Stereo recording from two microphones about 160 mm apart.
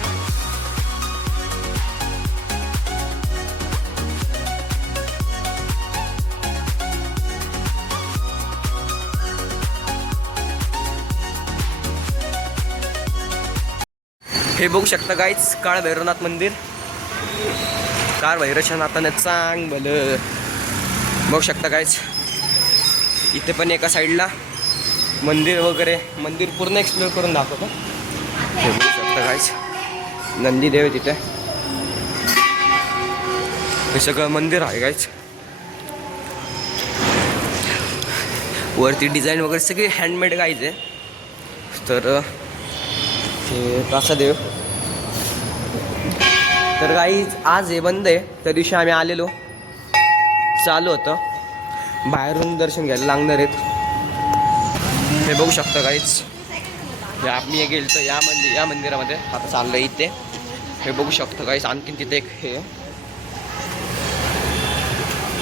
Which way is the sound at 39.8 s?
30° left (ahead or behind).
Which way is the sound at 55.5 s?
20° left (ahead or behind).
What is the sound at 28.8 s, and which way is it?
Music, 5° left (ahead or behind).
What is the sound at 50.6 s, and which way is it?
Speech, 5° right (ahead or behind).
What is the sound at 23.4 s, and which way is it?
Speech, 40° left (ahead or behind).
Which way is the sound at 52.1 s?
25° left (ahead or behind).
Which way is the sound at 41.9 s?
15° left (ahead or behind).